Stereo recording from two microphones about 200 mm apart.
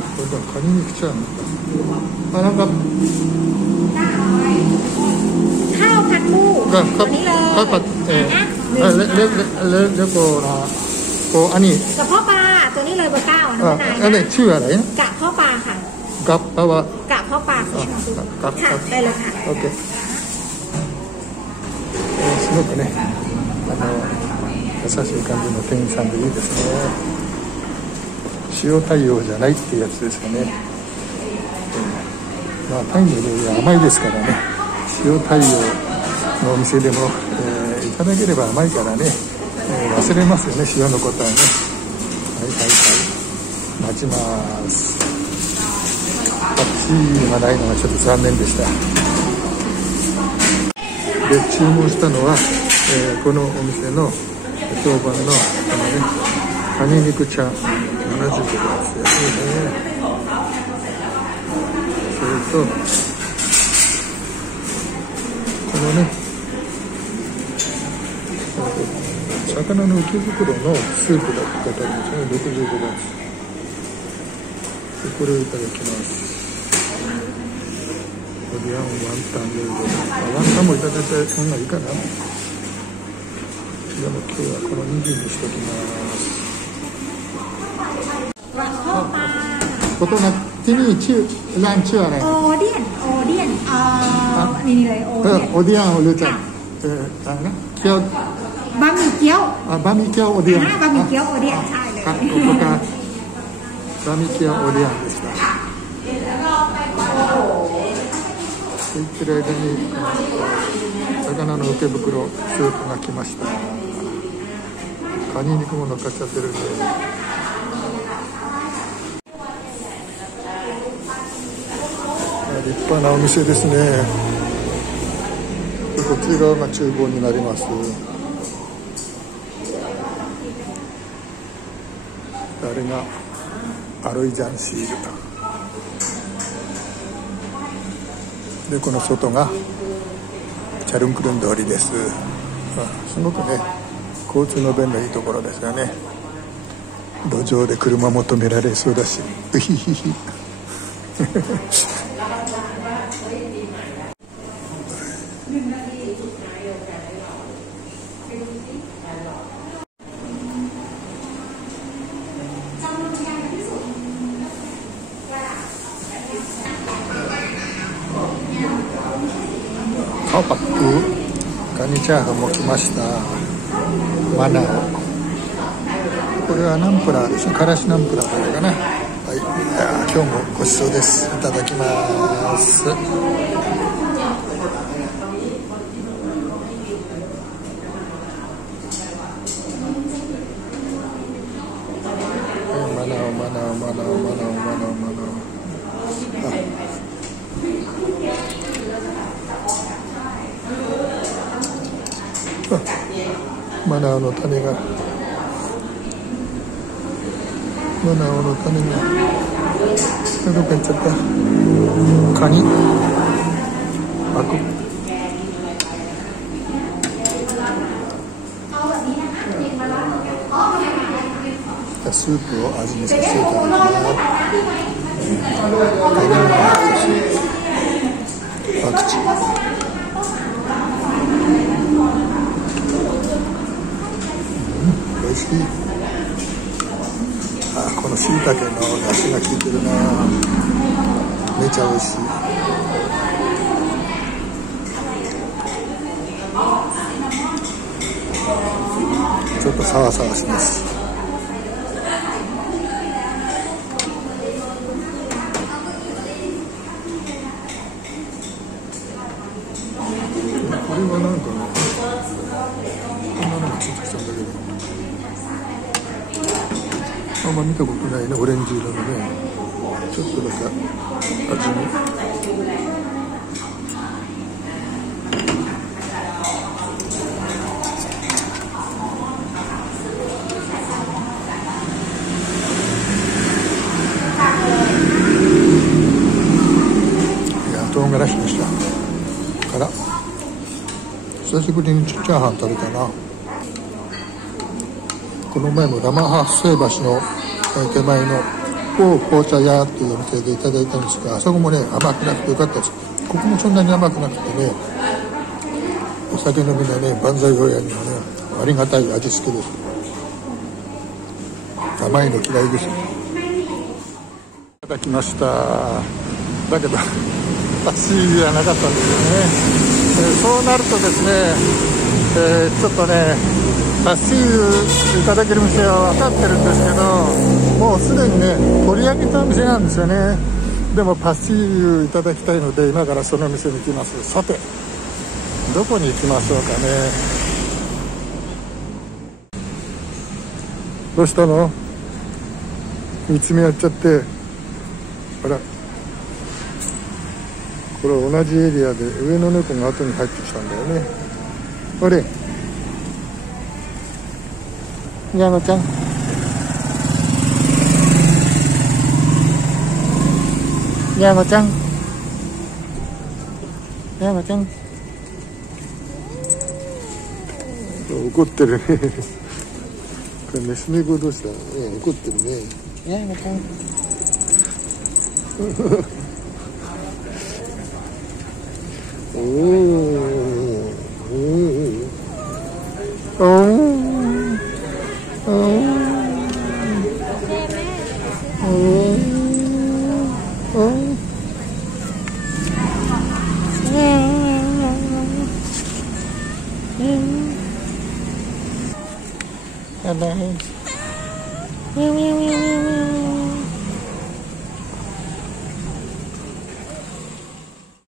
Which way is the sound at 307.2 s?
30° right (ahead or behind).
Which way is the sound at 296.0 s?
30° right (ahead or behind).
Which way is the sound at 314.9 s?
10° right (ahead or behind).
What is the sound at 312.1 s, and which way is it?
Speech, 30° right (ahead or behind).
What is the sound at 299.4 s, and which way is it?
Speech, 25° right (ahead or behind).